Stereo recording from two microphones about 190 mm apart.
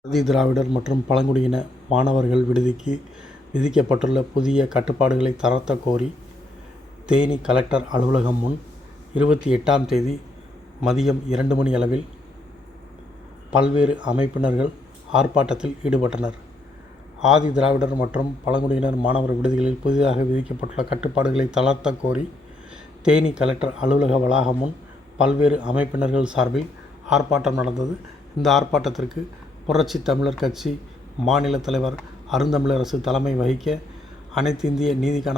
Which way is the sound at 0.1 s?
Centre (ahead or behind).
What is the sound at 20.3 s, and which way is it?
Speech, 40° left (ahead or behind).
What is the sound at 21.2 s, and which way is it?
A man's voice, 5° right (ahead or behind).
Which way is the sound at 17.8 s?
5° right (ahead or behind).